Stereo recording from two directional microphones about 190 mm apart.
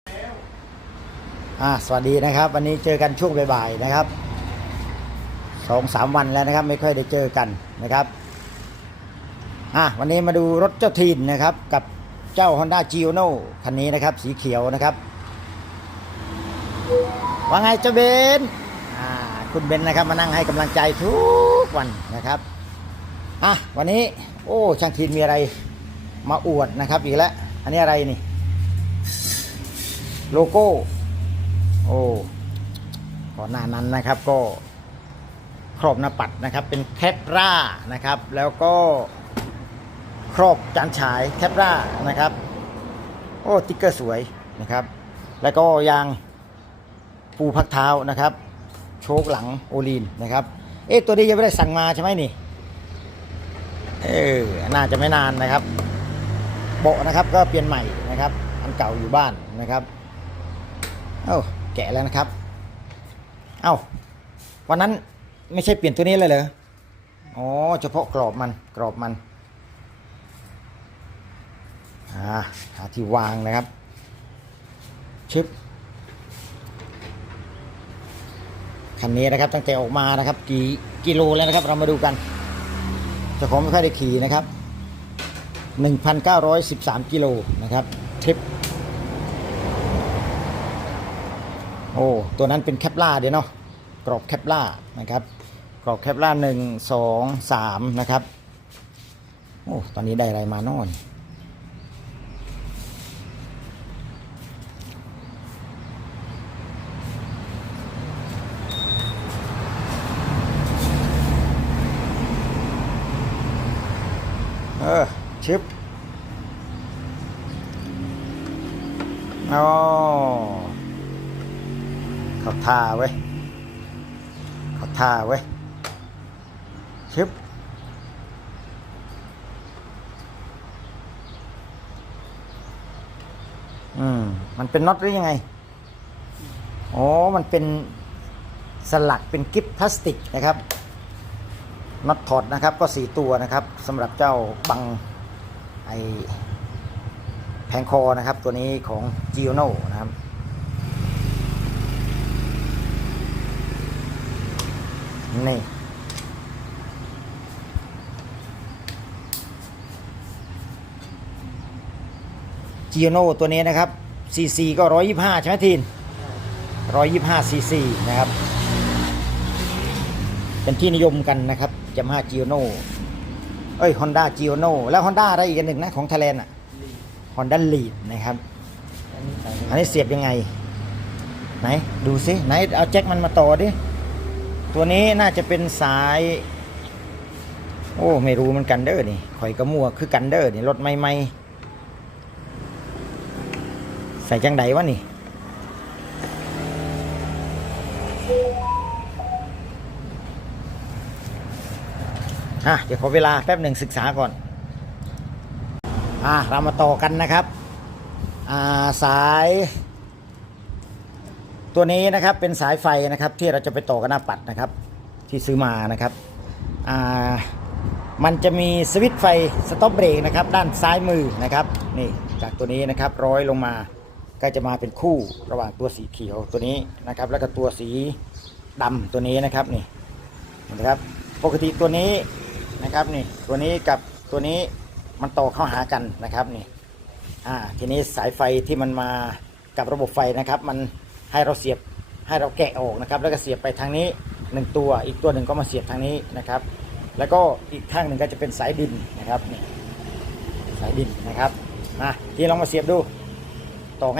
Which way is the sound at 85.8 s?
25° right (ahead or behind).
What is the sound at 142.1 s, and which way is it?
Speech, 15° right (ahead or behind).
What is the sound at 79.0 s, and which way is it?
Speech, 30° right (ahead or behind).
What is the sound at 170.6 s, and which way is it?
A man's voice, 30° right (ahead or behind).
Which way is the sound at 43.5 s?
20° right (ahead or behind).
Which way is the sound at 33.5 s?
15° right (ahead or behind).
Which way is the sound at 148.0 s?
15° right (ahead or behind).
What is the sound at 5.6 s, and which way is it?
Speech, 20° right (ahead or behind).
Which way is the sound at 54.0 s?
30° right (ahead or behind).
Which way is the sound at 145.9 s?
15° right (ahead or behind).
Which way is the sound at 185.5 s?
40° right (ahead or behind).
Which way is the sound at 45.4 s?
25° right (ahead or behind).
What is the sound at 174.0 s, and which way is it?
A man's voice, 20° right (ahead or behind).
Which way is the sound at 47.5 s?
25° right (ahead or behind).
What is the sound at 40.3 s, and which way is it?
Speech, 20° right (ahead or behind).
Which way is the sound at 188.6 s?
35° right (ahead or behind).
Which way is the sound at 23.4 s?
25° right (ahead or behind).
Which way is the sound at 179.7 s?
25° right (ahead or behind).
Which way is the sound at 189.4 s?
30° right (ahead or behind).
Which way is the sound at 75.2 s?
30° right (ahead or behind).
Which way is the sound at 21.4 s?
Centre (ahead or behind).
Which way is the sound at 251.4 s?
10° right (ahead or behind).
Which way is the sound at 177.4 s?
25° right (ahead or behind).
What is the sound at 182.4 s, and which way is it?
Speech, 30° right (ahead or behind).